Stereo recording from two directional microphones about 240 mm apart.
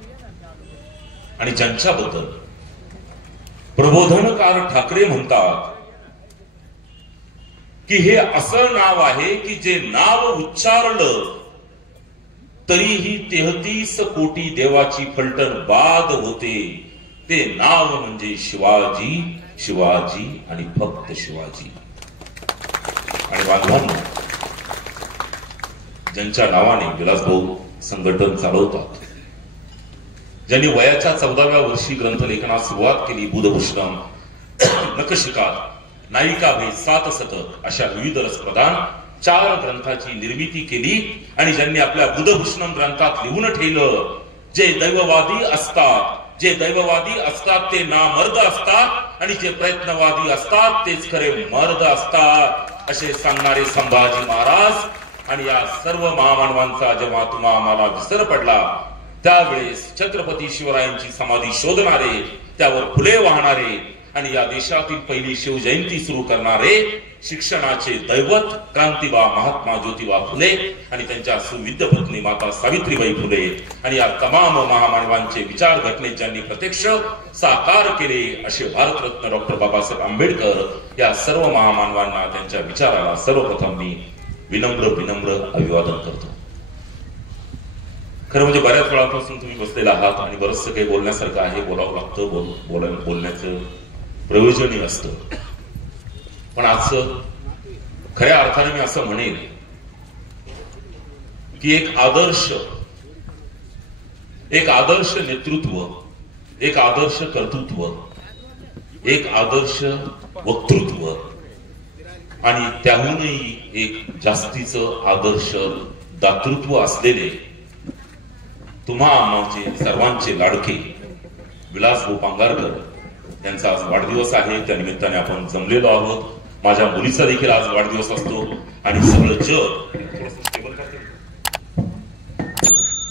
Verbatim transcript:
आणि ज्यांच्याबद्दल प्रबोधनकार ठाकरे म्हणतात की हे असं नाव आहे की जे नाव उच्चारलं तरीही तेहतीस कोटी देवाची फलटण बाद होते. ते नाव म्हणजे शिवाजी, शिवाजी आणि फक्त शिवाजी. आणि बांधवांनो, ज्यांच्या नावाने विलासभाऊ संघटन चालवतात, ज्यांनी वयाच्या चौदाव्या वर्षी ग्रंथलेखनास सुरुवात केली, बुधभूषणम, नखशिकार, नायिका भेद, सात शतक अशा विविध रसप्रधान चार ग्रंथाची निर्मिती केली आणि ज्यांनी आपल्या बुधभूषणम ग्रंथात लिहून ठेवलं, जे दैववादी असतात, जे दैववादी असतात ते नामर्द असतात आणि जे प्रयत्नवादी असतात तेच खरे मर्द असतात, असे सांगणारे संभाजी महाराज. आणि या सर्व महामानवांचा जेव्हा तुम्हा आम्हाला विसर पडला त्यावेळेस छत्रपती शिवरायांची समाधी शोधणारे, त्यावर फुले वाहणारे आणि या देशातील पहिली शिवजयंती सुरू करणारे शिक्षणाचे दैवत क्रांतिबा महात्मा ज्योतिबा फुले आणि त्यांच्या सुविद्य पत्नी माता सावित्रीबाई फुले आणि या तमाम महामानवांचे विचार घटनेत ज्यांनी प्रत्यक्ष साकार केले असे भारतरत्न डॉक्टर बाबासाहेब आंबेडकर, या सर्व महामानवांना त्यांच्या विचाराला सर्वप्रथम मी विनम्र विनम्र अभिवादन करतो. खरं म्हणजे बऱ्याच वेळापासून तुम्ही बसलेला आहात आणि बरचसं काही बोलण्यासारखं आहे, बोलावं लागतं, बोल बोलण्याचं प्रयोजनही असतं. पण आजचं खऱ्या अर्थाने मी असं म्हणेन की एक आदर्श एक आदर्श नेतृत्व, एक आदर्श कर्तृत्व, एक आदर्श वक्तृत्व आणि त्याहूनही एक जास्तीचं आदर्श दातृत्व असलेले तुम्हा आम्हाचे सर्वांचे लाडके विलासभाऊ पांगारकर यांचा आज वाढदिवस आहे. त्या निमित्ताने आपण जमलेलो आहोत. माझ्या मुलीचा देखील आज वाढदिवस असतो आणि सगळं जग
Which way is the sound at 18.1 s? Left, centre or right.
Right.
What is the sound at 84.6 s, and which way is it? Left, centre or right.
A man's voice, right.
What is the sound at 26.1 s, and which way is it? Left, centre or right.
A man's voice, right.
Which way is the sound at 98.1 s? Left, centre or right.
Right.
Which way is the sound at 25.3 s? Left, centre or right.
Left.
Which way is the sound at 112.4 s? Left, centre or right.
Right.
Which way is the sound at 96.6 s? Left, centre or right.
Right.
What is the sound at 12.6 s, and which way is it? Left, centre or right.
Speech, right.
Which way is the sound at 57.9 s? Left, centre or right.
Right.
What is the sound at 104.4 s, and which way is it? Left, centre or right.
A man's voice, right.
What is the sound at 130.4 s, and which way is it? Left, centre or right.
Vehicle, centre.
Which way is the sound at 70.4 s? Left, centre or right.
Right.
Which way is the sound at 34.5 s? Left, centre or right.
Right.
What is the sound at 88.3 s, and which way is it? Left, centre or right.
A man's voice, right.